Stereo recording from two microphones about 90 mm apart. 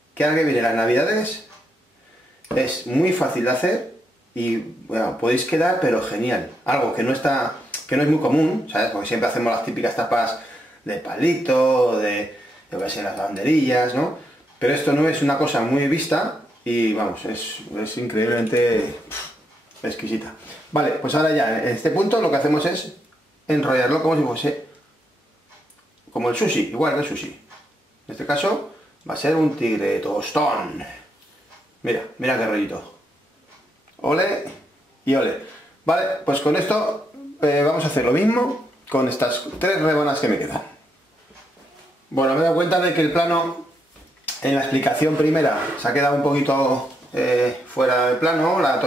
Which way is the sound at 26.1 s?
10° left (ahead or behind).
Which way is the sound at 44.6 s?
20° left (ahead or behind).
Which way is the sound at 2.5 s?
15° left (ahead or behind).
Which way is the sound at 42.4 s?
20° left (ahead or behind).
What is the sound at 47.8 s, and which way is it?
Speech, centre (ahead or behind).